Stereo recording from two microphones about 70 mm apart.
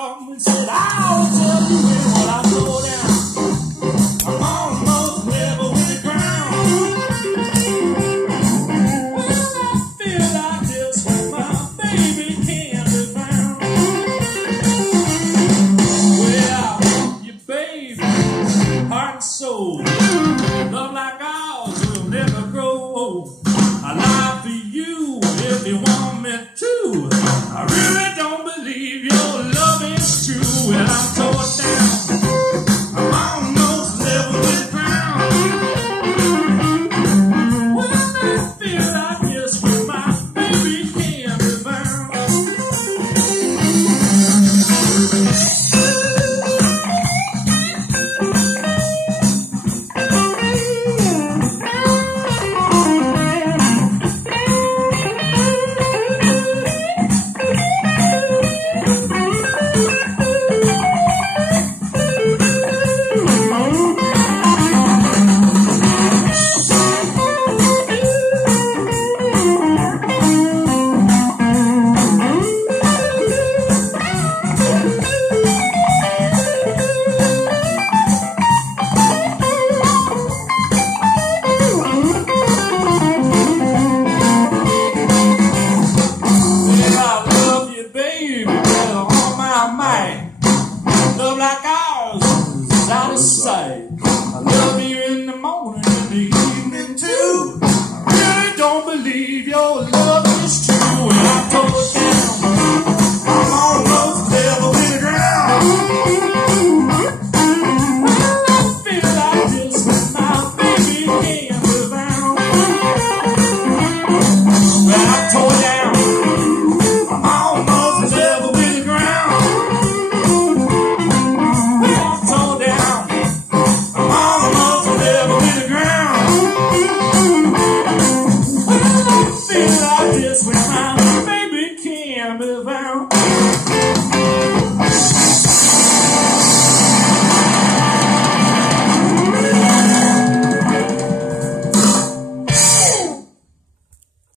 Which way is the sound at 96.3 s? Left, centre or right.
Left.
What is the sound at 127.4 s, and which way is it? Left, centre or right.
Music, centre.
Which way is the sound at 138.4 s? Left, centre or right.
Left.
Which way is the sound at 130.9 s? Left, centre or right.
Left.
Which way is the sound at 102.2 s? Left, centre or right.
Left.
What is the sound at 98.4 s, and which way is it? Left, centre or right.
Music, left.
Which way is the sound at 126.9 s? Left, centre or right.
Centre.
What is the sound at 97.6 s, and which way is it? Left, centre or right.
Music, left.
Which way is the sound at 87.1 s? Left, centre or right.
Left.